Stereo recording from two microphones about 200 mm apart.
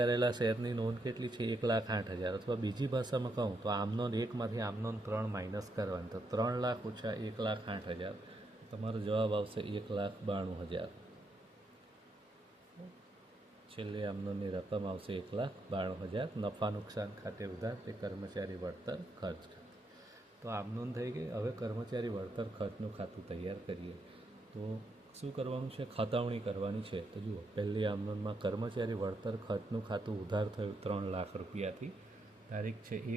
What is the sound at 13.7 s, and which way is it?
Speech, 25° right (ahead or behind).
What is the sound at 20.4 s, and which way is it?
A man's voice, 15° right (ahead or behind).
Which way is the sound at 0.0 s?
20° right (ahead or behind).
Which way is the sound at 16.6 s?
20° right (ahead or behind).